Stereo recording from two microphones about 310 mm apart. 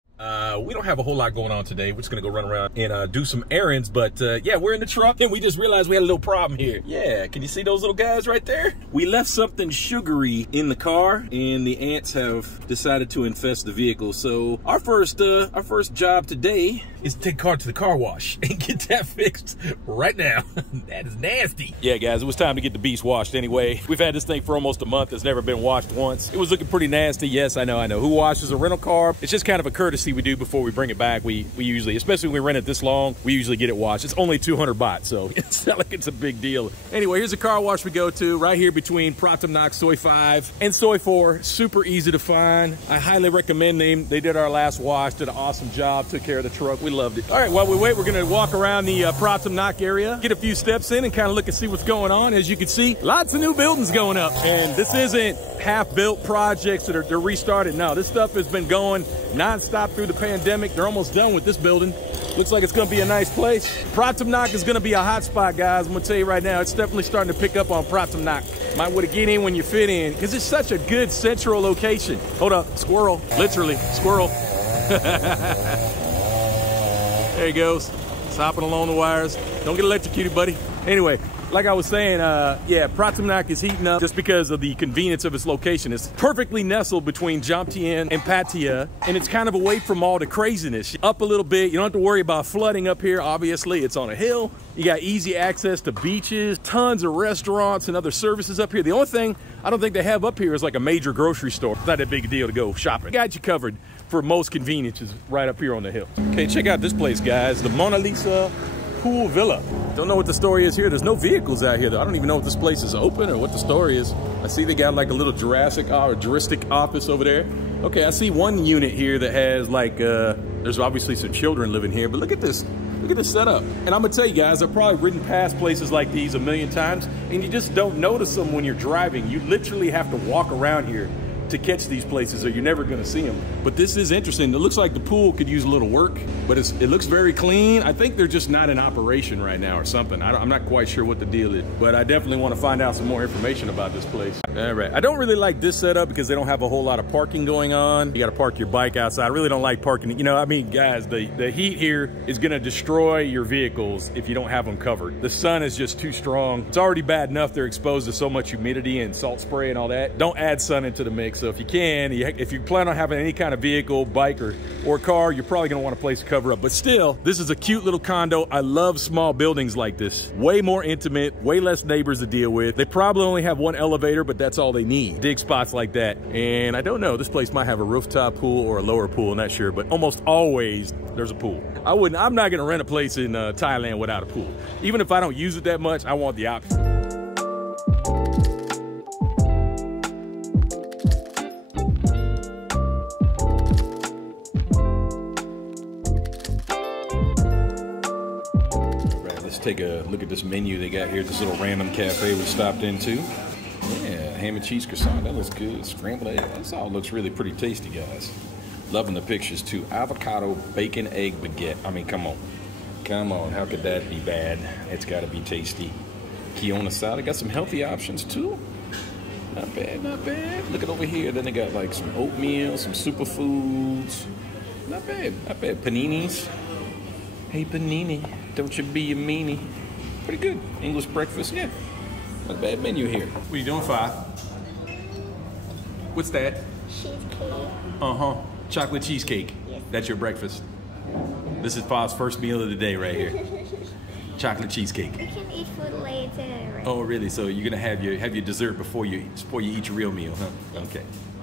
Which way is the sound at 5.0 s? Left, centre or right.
Centre.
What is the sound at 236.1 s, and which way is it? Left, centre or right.
Speech, centre.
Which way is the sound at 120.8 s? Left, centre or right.
Centre.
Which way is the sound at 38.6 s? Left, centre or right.
Left.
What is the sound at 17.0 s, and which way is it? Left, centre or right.
Speech, centre.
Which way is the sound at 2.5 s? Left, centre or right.
Centre.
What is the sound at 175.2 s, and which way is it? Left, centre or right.
A man's voice, centre.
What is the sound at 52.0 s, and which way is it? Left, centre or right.
Speech, left.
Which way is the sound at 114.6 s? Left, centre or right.
Centre.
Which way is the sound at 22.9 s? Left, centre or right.
Centre.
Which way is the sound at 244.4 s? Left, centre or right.
Centre.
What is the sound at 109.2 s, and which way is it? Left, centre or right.
Speech, centre.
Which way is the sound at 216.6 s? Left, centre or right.
Centre.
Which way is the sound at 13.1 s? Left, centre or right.
Centre.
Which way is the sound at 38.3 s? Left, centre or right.
Centre.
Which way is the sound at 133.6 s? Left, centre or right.
Left.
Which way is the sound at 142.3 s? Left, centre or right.
Centre.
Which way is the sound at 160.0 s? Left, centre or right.
Centre.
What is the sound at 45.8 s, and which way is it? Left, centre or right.
Speech, centre.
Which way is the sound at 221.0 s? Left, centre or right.
Centre.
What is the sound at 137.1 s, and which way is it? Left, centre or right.
Speech, left.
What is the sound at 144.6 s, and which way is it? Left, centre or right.
Speech, centre.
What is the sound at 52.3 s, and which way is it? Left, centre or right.
Speech, left.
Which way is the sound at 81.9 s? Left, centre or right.
Centre.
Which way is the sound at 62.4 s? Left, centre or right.
Centre.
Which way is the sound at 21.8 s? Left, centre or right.
Centre.